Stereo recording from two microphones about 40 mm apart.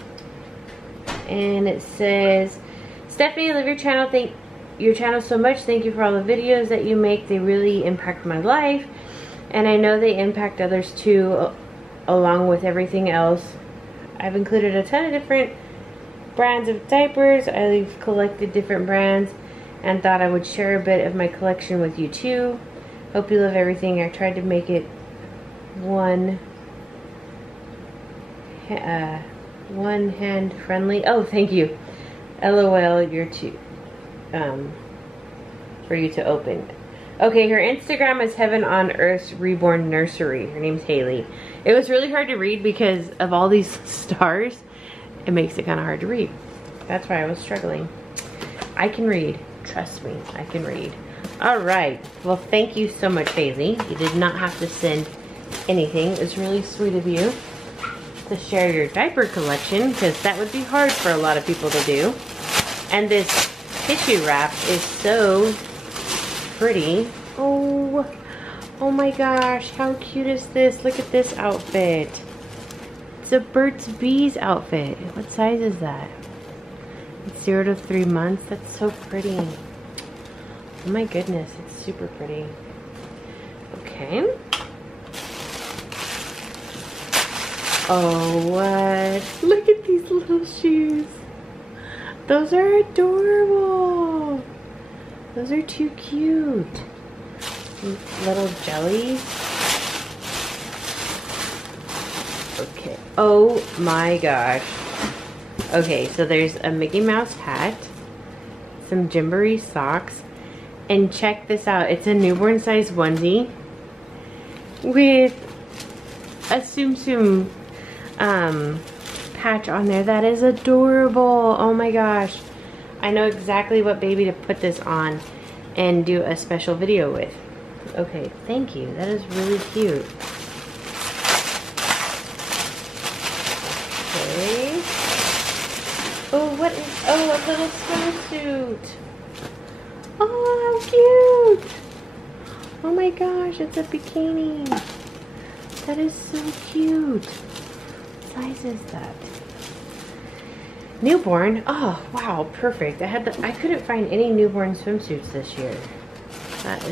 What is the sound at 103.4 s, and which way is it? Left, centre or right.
Speech, centre.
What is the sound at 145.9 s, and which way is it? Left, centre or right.
Speech, right.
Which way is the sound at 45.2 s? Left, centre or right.
Right.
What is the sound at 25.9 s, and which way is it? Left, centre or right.
Speech, centre.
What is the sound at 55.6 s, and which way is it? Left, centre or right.
A woman's voice, right.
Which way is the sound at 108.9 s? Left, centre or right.
Right.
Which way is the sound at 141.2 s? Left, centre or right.
Centre.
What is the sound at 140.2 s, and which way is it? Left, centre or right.
Speech, right.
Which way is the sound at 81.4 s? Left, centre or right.
Right.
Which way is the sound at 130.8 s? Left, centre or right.
Centre.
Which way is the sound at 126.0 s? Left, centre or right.
Right.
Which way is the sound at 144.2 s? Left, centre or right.
Right.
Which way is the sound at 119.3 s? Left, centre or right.
Right.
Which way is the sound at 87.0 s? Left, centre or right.
Centre.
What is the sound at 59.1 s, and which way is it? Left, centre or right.
Speech, centre.